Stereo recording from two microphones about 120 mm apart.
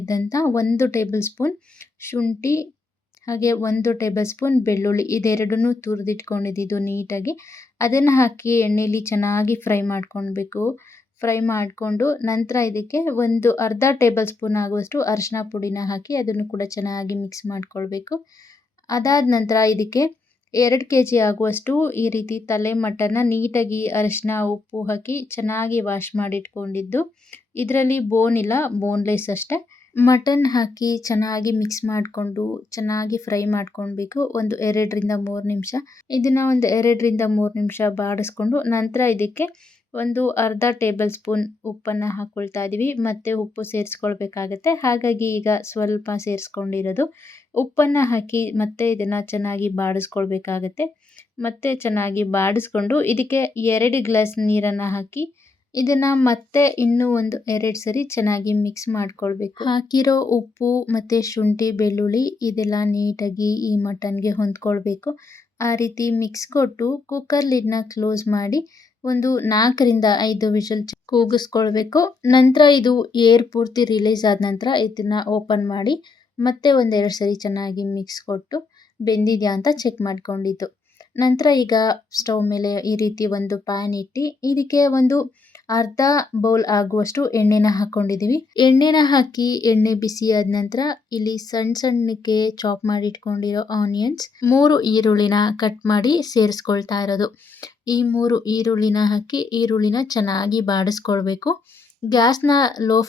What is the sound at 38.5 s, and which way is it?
Speech, 10° left (ahead or behind).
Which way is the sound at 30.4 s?
30° left (ahead or behind).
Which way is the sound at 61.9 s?
30° left (ahead or behind).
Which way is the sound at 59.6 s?
35° left (ahead or behind).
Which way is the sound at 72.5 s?
40° left (ahead or behind).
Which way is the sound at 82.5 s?
30° left (ahead or behind).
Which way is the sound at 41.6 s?
20° left (ahead or behind).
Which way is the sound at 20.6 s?
25° left (ahead or behind).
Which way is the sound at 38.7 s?
20° left (ahead or behind).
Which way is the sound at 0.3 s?
25° left (ahead or behind).